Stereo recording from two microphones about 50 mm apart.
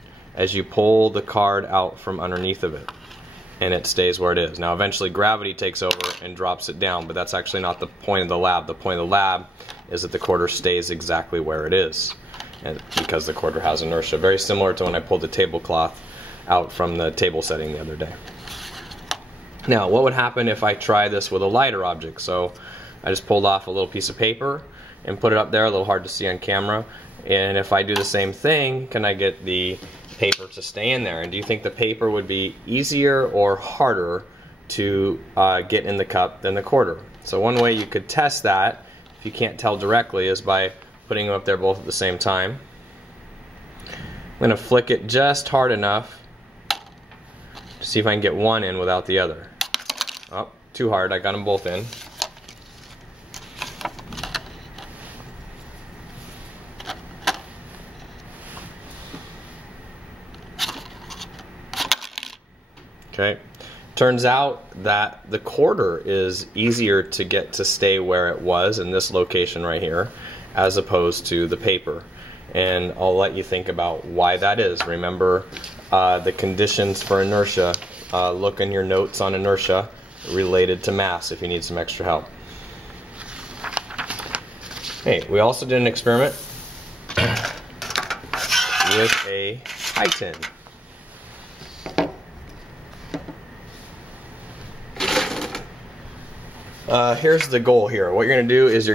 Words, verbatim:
as you pull the card out from underneath of it, and it stays where it is. Now eventually gravity takes over and drops it down, but that's actually not the point of the lab. The point of the lab is that the quarter stays exactly where it is, and because the quarter has inertia. Very similar to when I pulled the tablecloth out from the table setting the other day. Now what would happen if I try this with a lighter object? So I just pulled off a little piece of paper and put it up there, a little hard to see on camera, and if I do the same thing, can I get the paper to stay in there? And do you think the paper would be easier or harder to uh, get in the cup than the quarter? So one way you could test that, if you can't tell directly, is by putting them up there both at the same time. I'm going to flick it just hard enough to see if I can get one in without the other. Oh, too hard, I got them both in. Okay. Turns out that the quarter is easier to get to stay where it was in this location right here, as opposed to the paper. And I'll let you think about why that is. Remember uh, the conditions for inertia. Uh, look in your notes on inertia related to mass if you need some extra help. Hey, we also did an experiment with a high tin. Uh, here's the goal here. What you're going to do is you're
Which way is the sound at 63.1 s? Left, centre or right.
Right.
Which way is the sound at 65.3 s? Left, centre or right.
Right.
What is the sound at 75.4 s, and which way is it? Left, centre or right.
Speech, centre.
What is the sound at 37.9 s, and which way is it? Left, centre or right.
Speech, right.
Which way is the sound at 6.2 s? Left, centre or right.
Right.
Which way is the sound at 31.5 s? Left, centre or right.
Right.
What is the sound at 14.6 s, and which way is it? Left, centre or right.
Speech, right.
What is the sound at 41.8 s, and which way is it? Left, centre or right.
Speech, right.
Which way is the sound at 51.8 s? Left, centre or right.
Centre.